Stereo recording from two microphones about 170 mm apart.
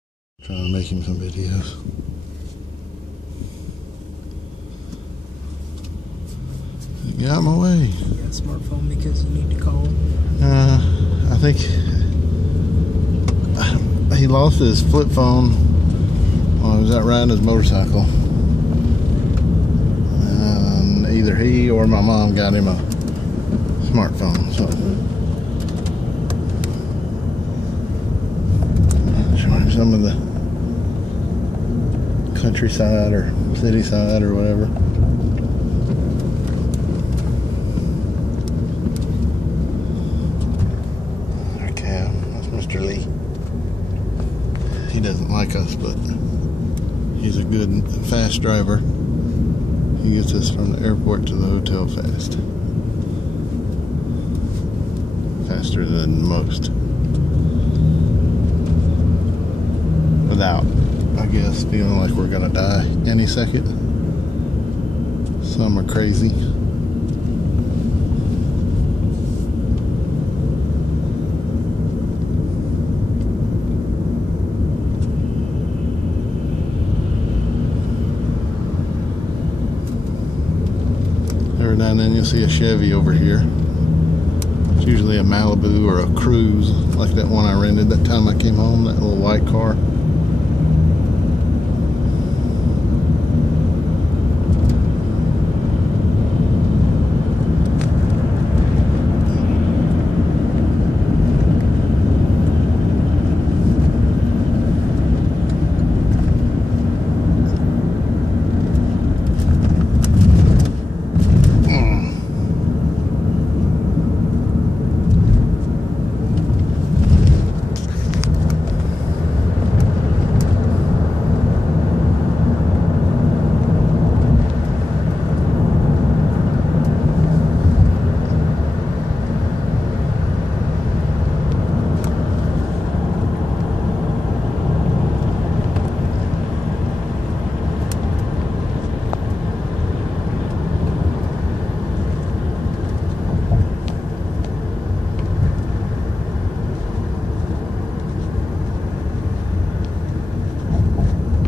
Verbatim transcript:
Trying to make him some videos. Get out of my way. You got a smartphone because you need to call? Uh, I think he lost his flip phone while he was out riding his motorcycle. And either he or my mom got him a smartphone. So showing some of the countryside or city side or whatever. Mister Lee. He doesn't like us, but he's a good, fast driver. He gets us from the airport to the hotel fast. Faster than most. Without, I guess, feeling like we're gonna die any second. Some are crazy. Every now and then you'll see a Chevy over here. It's usually a Malibu or a Cruze, like that one I rented that time I came home, that little white car.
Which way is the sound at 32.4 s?
30° left (ahead or behind).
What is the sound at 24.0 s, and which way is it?
Speech, 20° left (ahead or behind).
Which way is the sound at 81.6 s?
30° left (ahead or behind).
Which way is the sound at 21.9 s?
30° left (ahead or behind).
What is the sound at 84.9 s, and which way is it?
Speech, 30° left (ahead or behind).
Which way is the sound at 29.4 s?
30° left (ahead or behind).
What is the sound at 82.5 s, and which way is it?
Speech, 35° left (ahead or behind).